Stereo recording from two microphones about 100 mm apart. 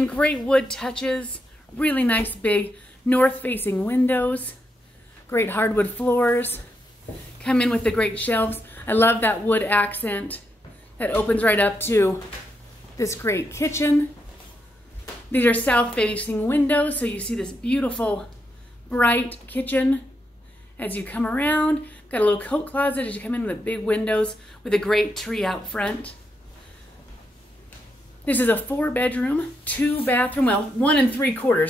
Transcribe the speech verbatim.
Great wood touches, really nice big north-facing windows, great hardwood floors, come in with the great shelves. I love that wood accent that opens right up to this great kitchen. These are south-facing windows, so you see this beautiful, bright kitchen as you come around. Got a little coat closet as you come in with big windows with a great tree out front. This is a four bedroom, two bathroom, well, one and three quarters.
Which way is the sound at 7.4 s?
10° left (ahead or behind).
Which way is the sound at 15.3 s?
15° left (ahead or behind).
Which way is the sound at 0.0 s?
10° left (ahead or behind).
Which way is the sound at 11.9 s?
30° left (ahead or behind).